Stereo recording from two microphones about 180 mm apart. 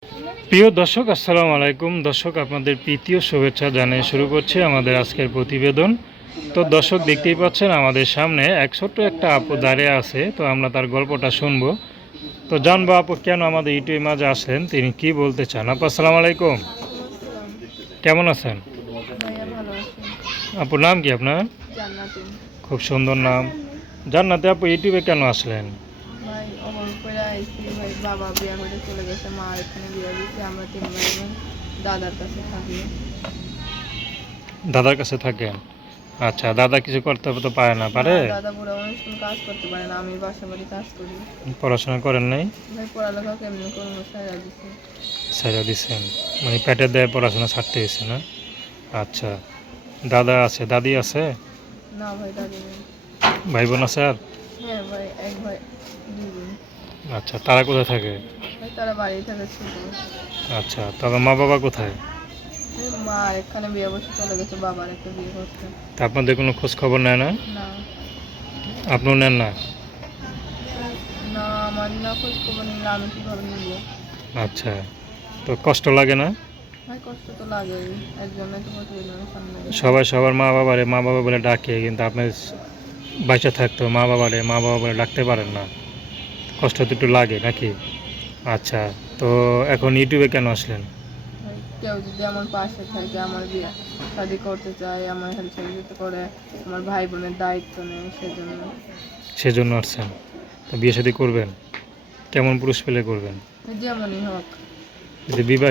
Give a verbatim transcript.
প্রিয় দর্শক আসসালামু আলাইকুম। দর্শক আপনাদের প্রীতীয় শুভেচ্ছা জানিয়ে শুরু করছি আমাদের আজকের প্রতিবেদন। তো দর্শক দেখতেই পাচ্ছেন আমাদের সামনে এক ছোট্ট একটা আপু দাঁড়িয়ে আছে, তো আমরা তার গল্পটা শুনবো। তো জানবো আপু কেন আমাদের ইউটিউবের মাঝে আসেন, তিনি কি বলতে চান। আপু আসসালামু আলাইকুম, কেমন আছেন? আপুর নাম কি আপনার? খুব সুন্দর নাম জান্নাতি। আপু ইউটিউবে কেন আসলেন? বাবা বিয়ে করে চলে গেছে, মা এখানে বিয়ে দিয়েছে, আমরা তিন ভাই বোন দাদার কাছে থাকি। দাদার কাছে থাকেন? আচ্ছা, দাদা কিছু করতে তো পারে না? পারে। দাদা পুরো মানুষ কাজ করতে পারে না, আমি বাসা বাড়ি কাজ করি। পড়াশোনা করেন নাই? ভাই পড়ালেখা কেমন করব, ছাড়া দিছি। ছাড়া দিছেন মানে পেটে দেয় পড়াশোনা ছাড়তে হয়েছে না? আচ্ছা, দাদা আছে, দাদি আছে? না ভাই, দাদি নেই। ভাই বোন আছে? আর হ্যাঁ ভাই, এক ভাই দুই বোন। আচ্ছা, তারা কোথায় থাকে? তারা বাড়ি থাকে। আচ্ছা, তবে মা বাবা কোথায়? মা এখানে বিয়ে বসে চলে গেছে, বাবার একটা বিয়ে করতে। তা আপনাদের কোনো খোঁজ খবর নেয় না? না। আপনিও নেন না? না, আমার না খোঁজ খবর নিলে আমি কীভাবে নিব? আচ্ছা, তো কষ্ট লাগে না? হ্যাঁ, কষ্ট তো লাগেই, একজনের তো প্রতিবেদনের সামনে সবাই সবার মা বাবারে মা বাবা বলে ডাকে, কিন্তু আপনি বাচ্চা থাকতো মা বাবারে মা বাবা বলে ডাকতে পারেন না, কষ্ট তো একটু লাগে নাকি? আচ্ছা, তো এখন ইউটিউবে কেন আসলেন? কেউ যদি আমার পাশে থাকে, আমার বিয়ে শাদি করতে চায়, আমার হেল্প সহযোগিতা করে, আমার ভাই বোনের দায়িত্ব নেয়, সেজন্য সেজন্য আসছেন। তো বিয়ে শাদি করবেন? কেমন পুরুষ পেলে করবেন? যেমনই হোক। যদি বিবাহ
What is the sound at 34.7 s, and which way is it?
Speech, centre (ahead or behind).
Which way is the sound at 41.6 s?
Centre (ahead or behind).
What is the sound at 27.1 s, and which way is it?
Music, 35° left (ahead or behind).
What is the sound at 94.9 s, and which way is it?
Speech, 25° left (ahead or behind).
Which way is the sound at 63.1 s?
35° left (ahead or behind).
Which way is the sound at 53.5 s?
Centre (ahead or behind).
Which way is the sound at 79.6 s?
5° right (ahead or behind).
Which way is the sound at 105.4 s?
10° right (ahead or behind).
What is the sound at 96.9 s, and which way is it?
Speech, 20° left (ahead or behind).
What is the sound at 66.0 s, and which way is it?
Speech, 5° right (ahead or behind).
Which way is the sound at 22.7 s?
Centre (ahead or behind).